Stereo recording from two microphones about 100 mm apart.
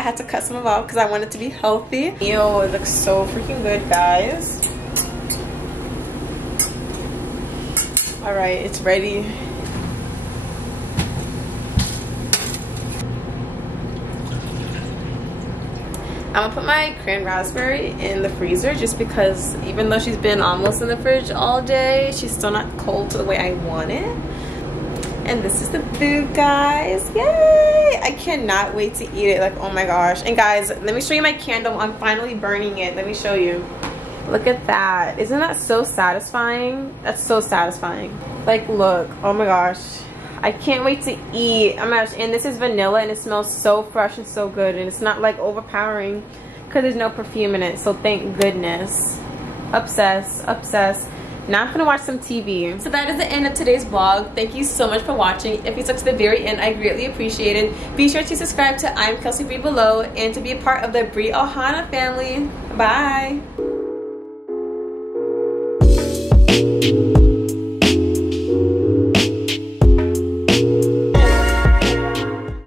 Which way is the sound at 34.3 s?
20° right (ahead or behind).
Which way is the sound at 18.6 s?
10° right (ahead or behind).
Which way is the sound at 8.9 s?
5° right (ahead or behind).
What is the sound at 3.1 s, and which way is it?
Speech, 20° right (ahead or behind).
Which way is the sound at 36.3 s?
20° right (ahead or behind).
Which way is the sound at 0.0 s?
5° right (ahead or behind).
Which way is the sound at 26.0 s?
10° left (ahead or behind).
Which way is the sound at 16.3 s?
5° right (ahead or behind).